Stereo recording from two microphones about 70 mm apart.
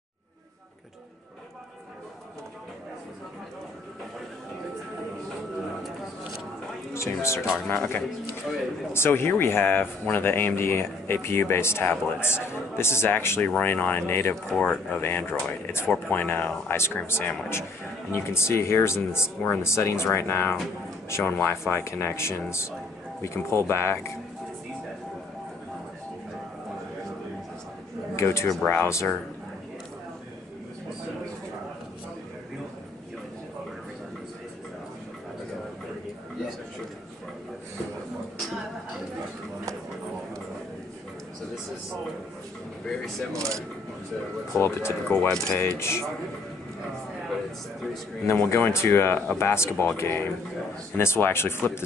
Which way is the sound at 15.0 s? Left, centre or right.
Left.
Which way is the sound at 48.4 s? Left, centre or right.
Left.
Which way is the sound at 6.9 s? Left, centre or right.
Left.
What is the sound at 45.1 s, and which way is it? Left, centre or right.
Speech, left.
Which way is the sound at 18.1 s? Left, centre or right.
Left.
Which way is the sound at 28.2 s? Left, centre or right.
Left.